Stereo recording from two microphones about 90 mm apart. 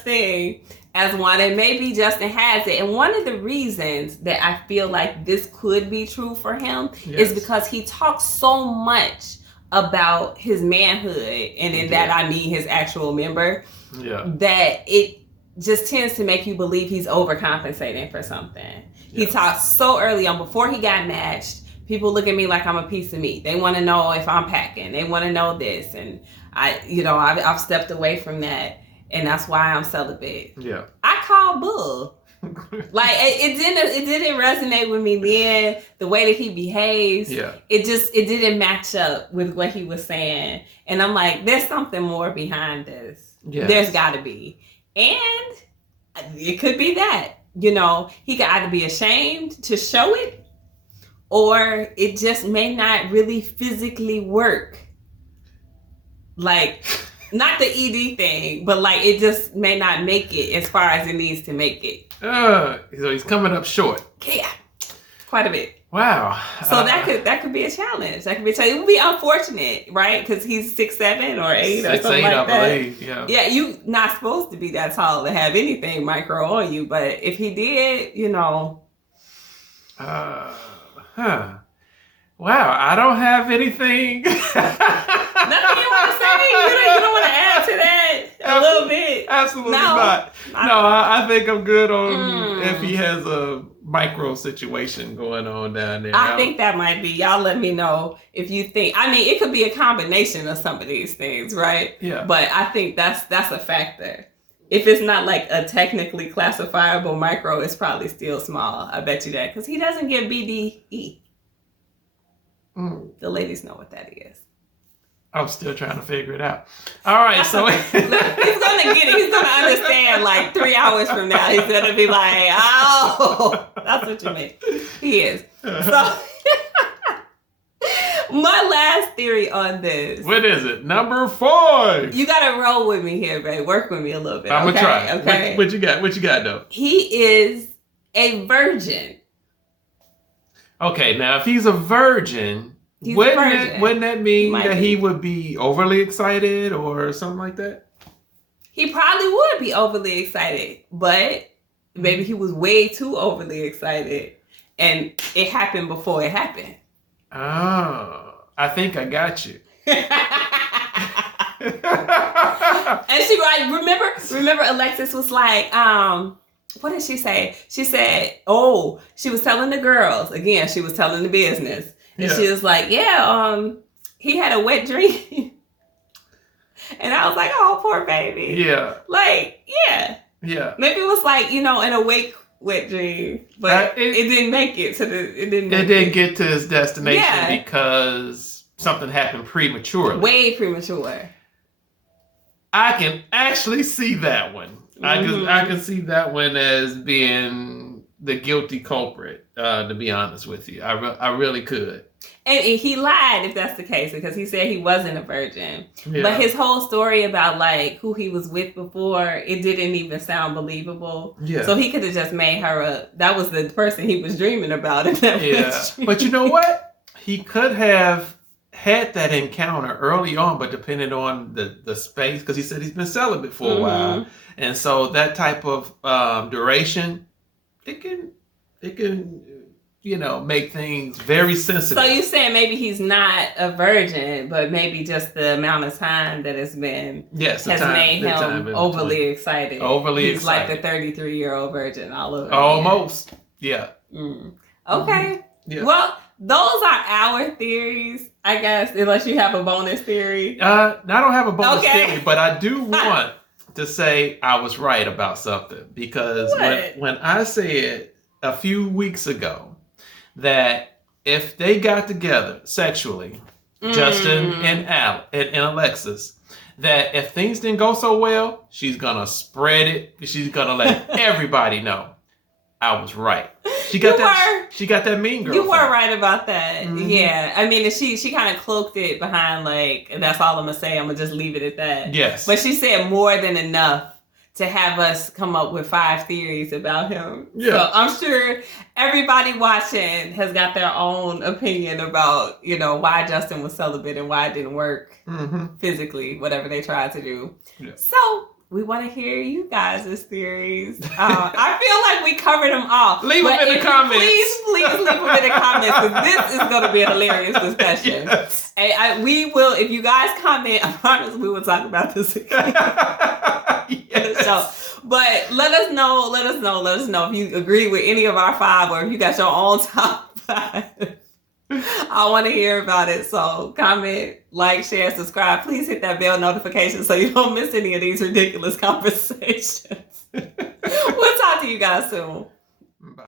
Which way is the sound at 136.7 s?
40° right (ahead or behind).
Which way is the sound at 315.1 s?
40° right (ahead or behind).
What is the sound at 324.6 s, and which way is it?
Speech, 40° right (ahead or behind).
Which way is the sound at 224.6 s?
15° left (ahead or behind).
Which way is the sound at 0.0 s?
35° right (ahead or behind).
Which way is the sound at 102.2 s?
35° right (ahead or behind).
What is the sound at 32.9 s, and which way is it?
A woman's voice, 40° right (ahead or behind).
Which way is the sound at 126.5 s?
45° right (ahead or behind).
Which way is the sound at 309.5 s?
35° right (ahead or behind).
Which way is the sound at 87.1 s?
30° right (ahead or behind).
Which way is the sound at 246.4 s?
35° right (ahead or behind).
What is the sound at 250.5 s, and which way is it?
Speech, 15° left (ahead or behind).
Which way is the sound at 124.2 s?
20° left (ahead or behind).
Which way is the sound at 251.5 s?
45° right (ahead or behind).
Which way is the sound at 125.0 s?
40° right (ahead or behind).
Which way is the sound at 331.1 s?
40° right (ahead or behind).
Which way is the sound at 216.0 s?
15° left (ahead or behind).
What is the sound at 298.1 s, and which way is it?
Speech, 35° right (ahead or behind).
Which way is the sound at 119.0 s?
35° right (ahead or behind).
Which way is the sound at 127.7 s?
45° right (ahead or behind).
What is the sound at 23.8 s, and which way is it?
A woman's voice, 40° right (ahead or behind).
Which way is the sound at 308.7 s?
35° right (ahead or behind).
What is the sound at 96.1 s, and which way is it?
Speech, 40° right (ahead or behind).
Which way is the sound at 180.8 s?
35° right (ahead or behind).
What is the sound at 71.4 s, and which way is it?
Speech, 30° right (ahead or behind).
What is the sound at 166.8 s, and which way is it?
Speech, 40° right (ahead or behind).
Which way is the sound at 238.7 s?
35° right (ahead or behind).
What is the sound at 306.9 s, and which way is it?
Speech, 30° right (ahead or behind).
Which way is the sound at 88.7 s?
25° right (ahead or behind).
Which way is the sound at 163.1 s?
35° right (ahead or behind).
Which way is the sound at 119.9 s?
40° right (ahead or behind).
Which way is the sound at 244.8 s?
40° right (ahead or behind).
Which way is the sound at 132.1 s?
40° right (ahead or behind).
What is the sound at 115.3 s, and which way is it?
Speech, 15° left (ahead or behind).